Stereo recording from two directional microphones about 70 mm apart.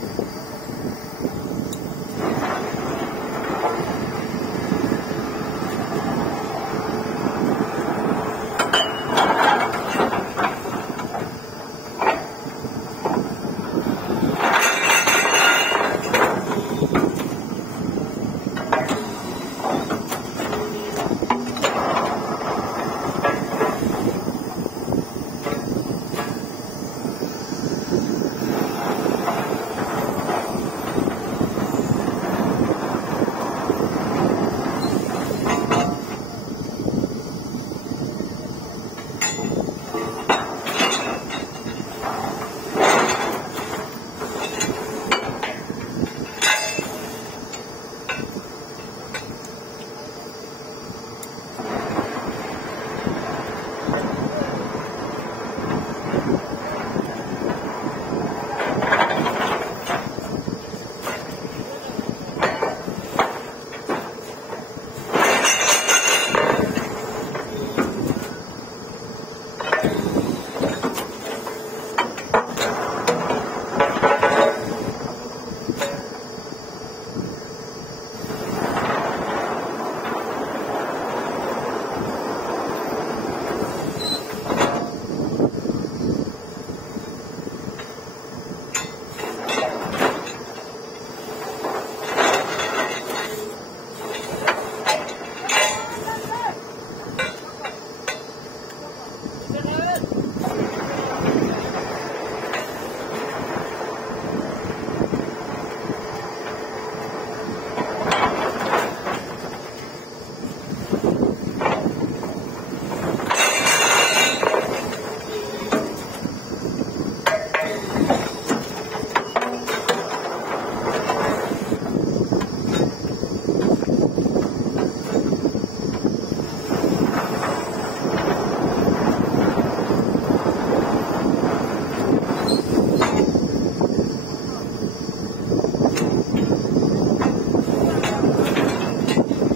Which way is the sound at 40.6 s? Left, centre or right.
Centre.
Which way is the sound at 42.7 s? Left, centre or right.
Centre.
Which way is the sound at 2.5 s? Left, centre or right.
Centre.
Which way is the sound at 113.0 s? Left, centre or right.
Centre.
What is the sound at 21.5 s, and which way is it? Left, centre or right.
Music, centre.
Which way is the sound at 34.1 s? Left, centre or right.
Centre.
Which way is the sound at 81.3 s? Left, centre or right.
Centre.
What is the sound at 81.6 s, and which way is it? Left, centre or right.
Waves, centre.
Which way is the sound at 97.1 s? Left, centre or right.
Centre.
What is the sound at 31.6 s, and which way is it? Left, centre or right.
Vehicle, centre.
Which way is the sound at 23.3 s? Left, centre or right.
Centre.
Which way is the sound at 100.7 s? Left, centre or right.
Centre.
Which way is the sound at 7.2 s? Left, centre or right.
Centre.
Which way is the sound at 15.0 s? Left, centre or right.
Centre.